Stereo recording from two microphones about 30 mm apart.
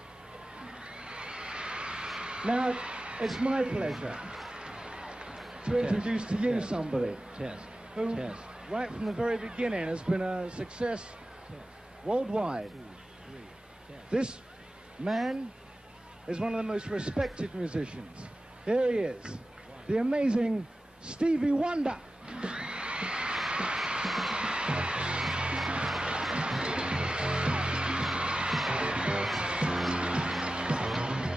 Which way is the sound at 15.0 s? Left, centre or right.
Centre.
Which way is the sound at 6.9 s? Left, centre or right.
Centre.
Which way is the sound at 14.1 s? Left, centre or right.
Right.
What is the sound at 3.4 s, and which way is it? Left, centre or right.
A man's voice, right.